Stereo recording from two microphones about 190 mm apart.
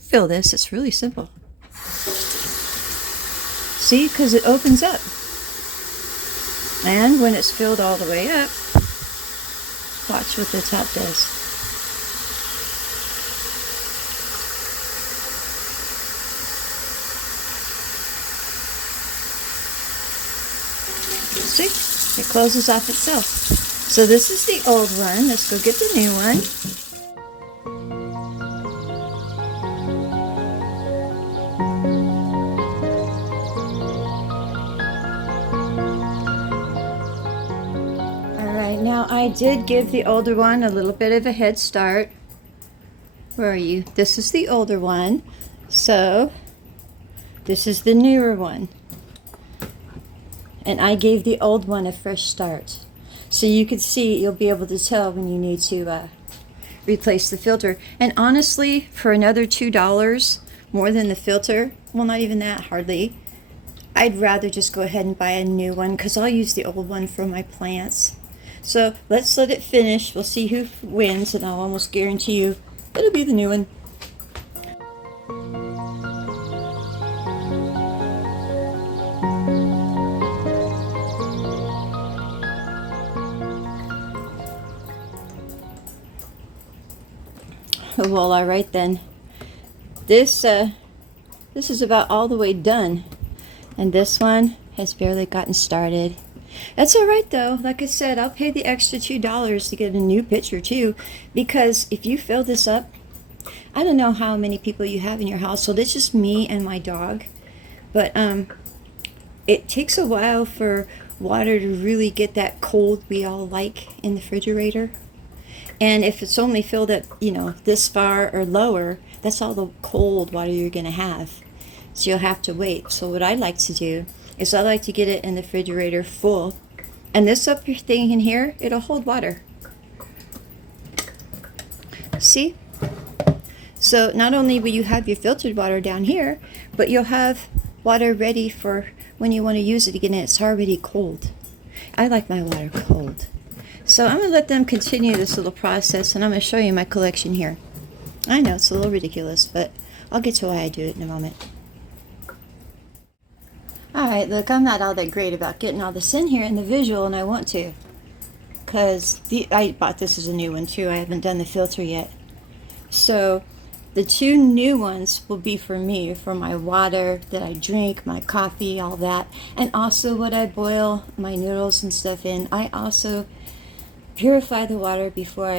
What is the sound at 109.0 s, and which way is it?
Squish, 40° right (ahead or behind).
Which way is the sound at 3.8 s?
45° right (ahead or behind).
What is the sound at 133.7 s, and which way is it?
A woman's voice, 40° right (ahead or behind).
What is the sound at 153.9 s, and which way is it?
A woman's voice, 20° right (ahead or behind).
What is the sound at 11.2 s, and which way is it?
Bee, 45° right (ahead or behind).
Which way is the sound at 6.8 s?
50° right (ahead or behind).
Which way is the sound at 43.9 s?
55° right (ahead or behind).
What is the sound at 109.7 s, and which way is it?
Speech, 40° right (ahead or behind).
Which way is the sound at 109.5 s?
40° right (ahead or behind).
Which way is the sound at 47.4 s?
35° right (ahead or behind).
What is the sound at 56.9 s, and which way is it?
A woman's voice, 55° right (ahead or behind).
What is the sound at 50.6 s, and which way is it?
A woman's voice, 30° right (ahead or behind).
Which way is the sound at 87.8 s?
30° right (ahead or behind).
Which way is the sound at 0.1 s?
55° right (ahead or behind).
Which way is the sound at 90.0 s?
30° right (ahead or behind).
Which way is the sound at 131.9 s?
45° right (ahead or behind).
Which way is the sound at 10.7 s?
45° right (ahead or behind).